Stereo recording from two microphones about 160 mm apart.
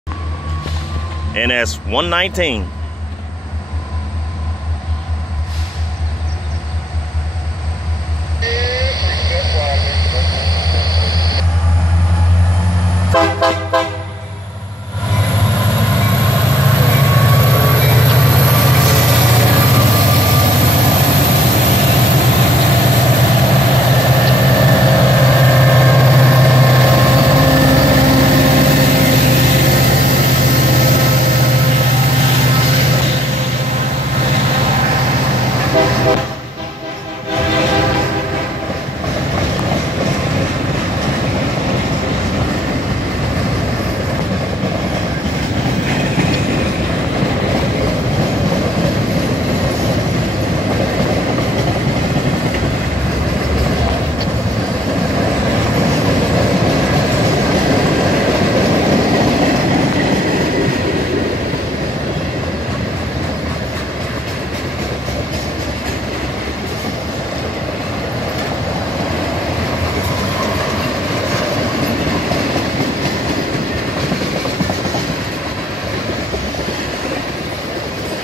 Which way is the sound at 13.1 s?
25° left (ahead or behind).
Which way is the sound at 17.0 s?
15° left (ahead or behind).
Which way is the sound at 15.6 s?
15° left (ahead or behind).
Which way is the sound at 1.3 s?
5° left (ahead or behind).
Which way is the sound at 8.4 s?
25° right (ahead or behind).